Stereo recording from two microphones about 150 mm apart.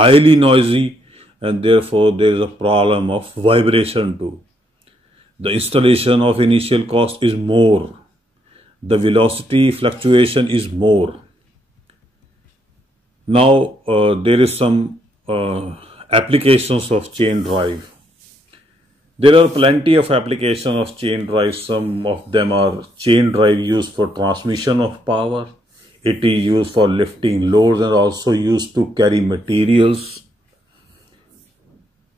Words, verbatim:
highly noisy, and therefore there is a problem of vibration too. The installation of initial cost is more. The velocity fluctuation is more. Now uh, there is some uh, applications of chain drive. There are plenty of applications of chain drive. Some of them are chain drive used for transmission of power. It is used for lifting loads and also used to carry materials.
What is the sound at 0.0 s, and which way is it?
A man's voice, 40° right (ahead or behind).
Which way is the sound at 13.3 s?
35° right (ahead or behind).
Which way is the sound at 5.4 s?
40° right (ahead or behind).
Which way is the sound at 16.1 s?
40° right (ahead or behind).